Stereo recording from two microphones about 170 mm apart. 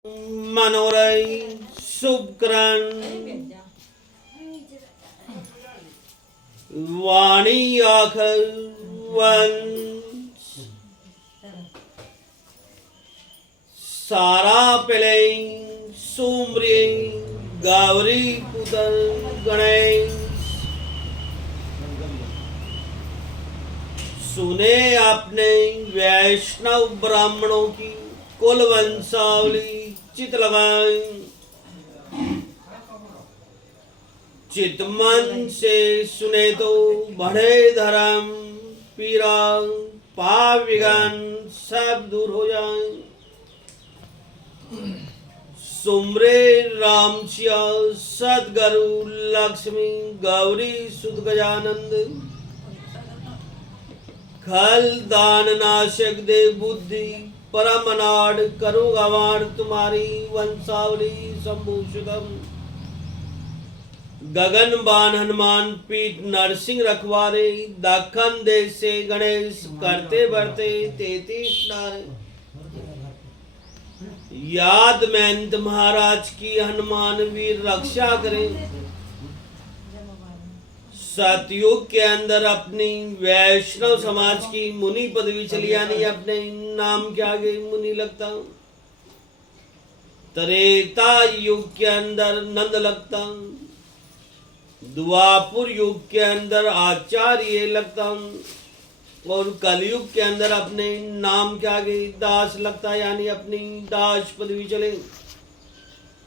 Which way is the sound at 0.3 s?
20° right (ahead or behind).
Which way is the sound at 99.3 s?
20° right (ahead or behind).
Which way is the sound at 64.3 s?
20° right (ahead or behind).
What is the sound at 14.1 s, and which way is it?
Mantra, 20° right (ahead or behind).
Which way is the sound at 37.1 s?
20° right (ahead or behind).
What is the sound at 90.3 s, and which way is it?
Speech, 20° right (ahead or behind).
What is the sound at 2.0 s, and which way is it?
Mantra, 20° right (ahead or behind).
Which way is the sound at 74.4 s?
20° right (ahead or behind).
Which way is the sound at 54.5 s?
20° right (ahead or behind).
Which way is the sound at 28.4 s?
20° right (ahead or behind).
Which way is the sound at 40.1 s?
20° right (ahead or behind).